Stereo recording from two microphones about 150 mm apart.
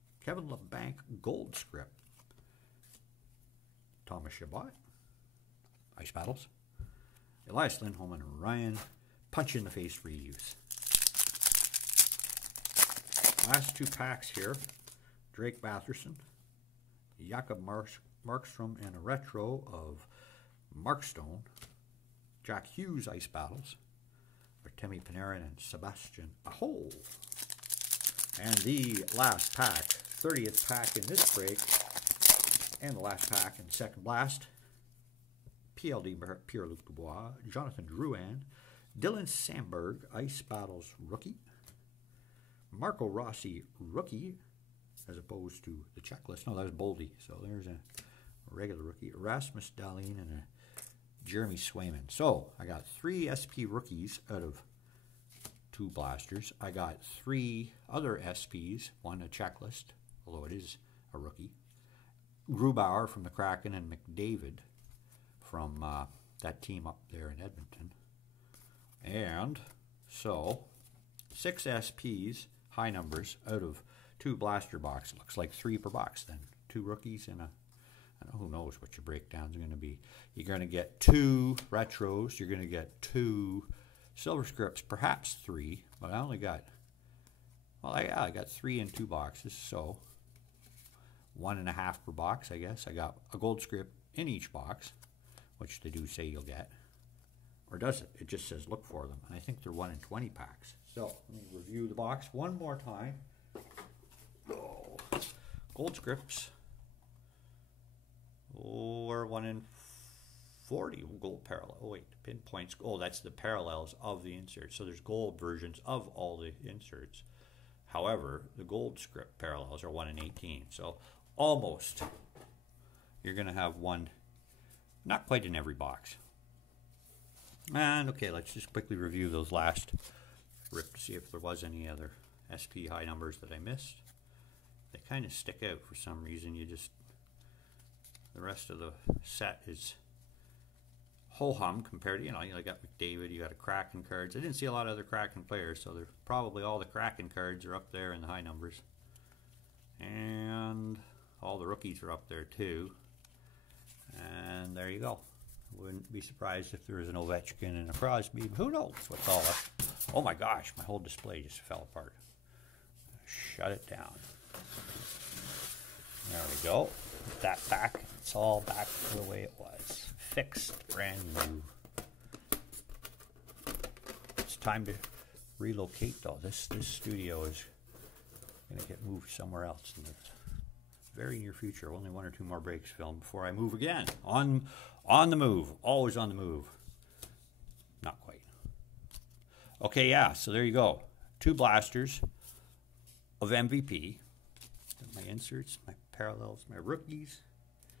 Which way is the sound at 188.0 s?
35° left (ahead or behind).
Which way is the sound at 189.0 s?
40° left (ahead or behind).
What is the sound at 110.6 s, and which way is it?
Speech, 5° left (ahead or behind).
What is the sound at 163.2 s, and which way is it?
Speech, 10° right (ahead or behind).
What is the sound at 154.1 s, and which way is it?
Livestock, 25° left (ahead or behind).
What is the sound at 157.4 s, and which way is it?
Speech, 50° left (ahead or behind).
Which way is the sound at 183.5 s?
30° left (ahead or behind).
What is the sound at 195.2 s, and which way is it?
Speech, 25° left (ahead or behind).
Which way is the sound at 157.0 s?
25° left (ahead or behind).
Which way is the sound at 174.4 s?
Centre (ahead or behind).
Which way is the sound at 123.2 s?
35° left (ahead or behind).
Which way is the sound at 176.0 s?
15° left (ahead or behind).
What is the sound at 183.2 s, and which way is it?
Speech, 15° left (ahead or behind).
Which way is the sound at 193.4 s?
20° left (ahead or behind).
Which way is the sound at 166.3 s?
Centre (ahead or behind).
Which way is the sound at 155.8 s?
25° right (ahead or behind).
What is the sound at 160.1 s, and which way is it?
Speech, 15° left (ahead or behind).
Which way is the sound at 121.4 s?
10° left (ahead or behind).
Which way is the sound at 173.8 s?
15° left (ahead or behind).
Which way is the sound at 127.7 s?
40° left (ahead or behind).